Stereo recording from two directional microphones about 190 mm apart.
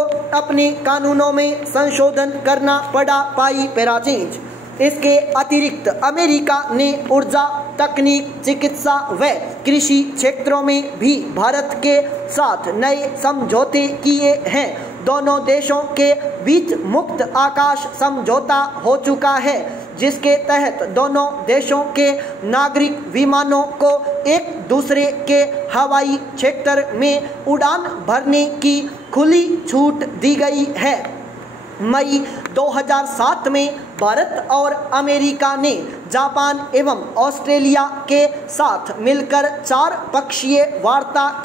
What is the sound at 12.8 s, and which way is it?
A woman's voice, 5° left (ahead or behind).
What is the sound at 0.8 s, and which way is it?
A woman's voice, 10° right (ahead or behind).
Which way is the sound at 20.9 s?
5° left (ahead or behind).